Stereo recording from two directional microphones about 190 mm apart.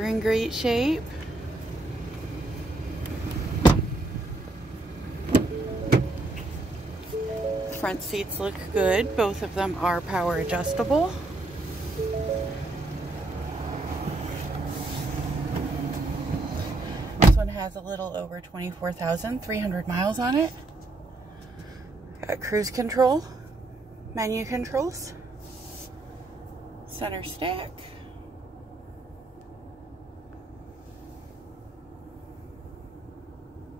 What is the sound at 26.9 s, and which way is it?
Speech, 25° right (ahead or behind).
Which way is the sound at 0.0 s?
Centre (ahead or behind).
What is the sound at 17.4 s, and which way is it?
Speech, 20° right (ahead or behind).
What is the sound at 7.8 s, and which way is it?
Speech, centre (ahead or behind).